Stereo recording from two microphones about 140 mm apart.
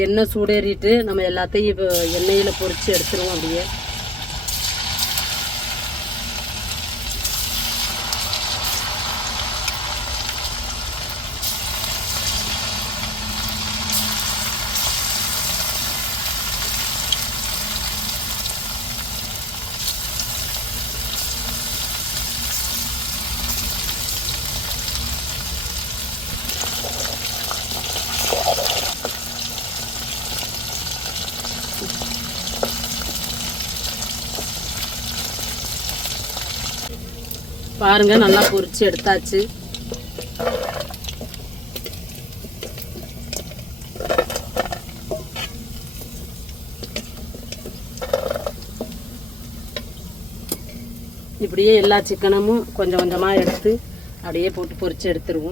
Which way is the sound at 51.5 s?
20° right (ahead or behind).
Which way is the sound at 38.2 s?
30° right (ahead or behind).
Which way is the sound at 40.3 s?
10° left (ahead or behind).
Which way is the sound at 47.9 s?
30° left (ahead or behind).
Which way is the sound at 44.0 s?
30° left (ahead or behind).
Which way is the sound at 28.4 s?
40° left (ahead or behind).